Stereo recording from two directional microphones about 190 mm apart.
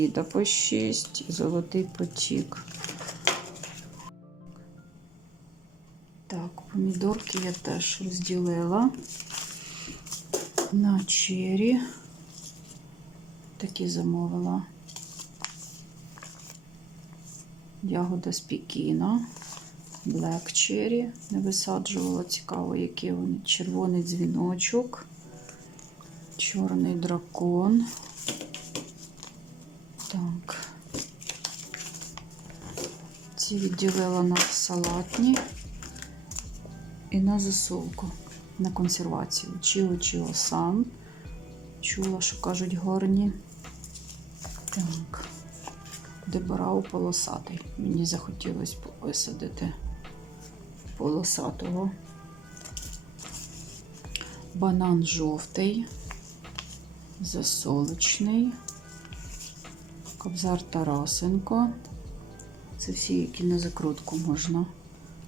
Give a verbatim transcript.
по шість, золотий потік. Так, помідорки я теж розділила на чері. Такі замовила. Ягода з Пекіна. Black Cherry. Не висаджувала, цікаво, які вони. Червоний дзвіночок. Чорний дракон. Так. Ці відділила на салатні і на засолку, на консервацію. Чіо Чіо Сан. Чула, що кажуть гарні. Так. Дебарау полосатий. Мені захотілося висадити полосатого. Банан жовтий. Засолочний. Кобзар Тарасенко. Це всі, які на закрутку можна.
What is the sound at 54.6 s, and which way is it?
Speech, 25° right (ahead or behind).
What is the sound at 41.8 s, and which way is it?
Speech, 15° right (ahead or behind).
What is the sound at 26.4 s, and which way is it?
Speech, 25° right (ahead or behind).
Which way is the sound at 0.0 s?
15° right (ahead or behind).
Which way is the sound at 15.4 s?
20° left (ahead or behind).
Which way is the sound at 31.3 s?
30° left (ahead or behind).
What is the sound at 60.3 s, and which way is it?
Speech, 25° right (ahead or behind).